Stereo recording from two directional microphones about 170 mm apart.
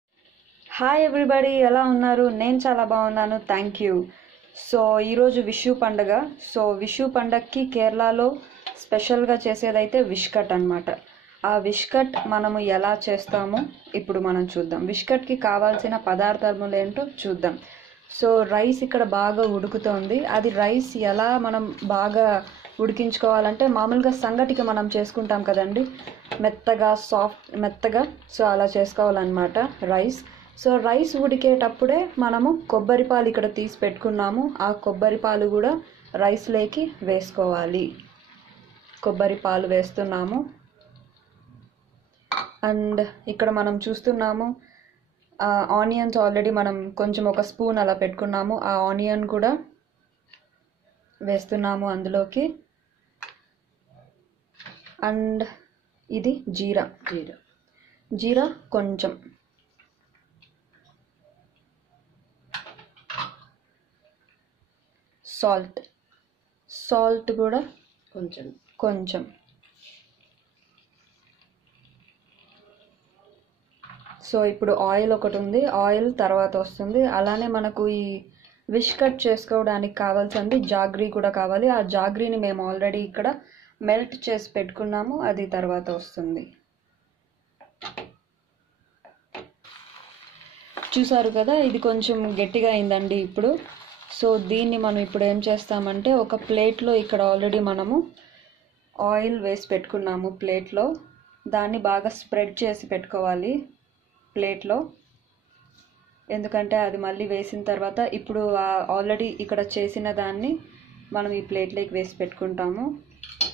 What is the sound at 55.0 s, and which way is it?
Speech, 20° right (ahead or behind).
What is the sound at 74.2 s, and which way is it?
A woman's voice, 20° right (ahead or behind).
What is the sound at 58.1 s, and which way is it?
A woman's voice, 15° right (ahead or behind).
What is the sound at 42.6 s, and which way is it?
A woman's voice, 15° right (ahead or behind).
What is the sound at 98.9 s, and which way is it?
A woman's voice, 20° right (ahead or behind).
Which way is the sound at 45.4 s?
20° right (ahead or behind).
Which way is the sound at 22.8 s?
15° right (ahead or behind).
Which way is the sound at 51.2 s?
15° right (ahead or behind).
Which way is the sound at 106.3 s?
15° right (ahead or behind).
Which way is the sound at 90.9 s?
35° right (ahead or behind).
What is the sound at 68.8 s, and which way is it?
A woman's voice, 20° right (ahead or behind).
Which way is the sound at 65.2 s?
15° right (ahead or behind).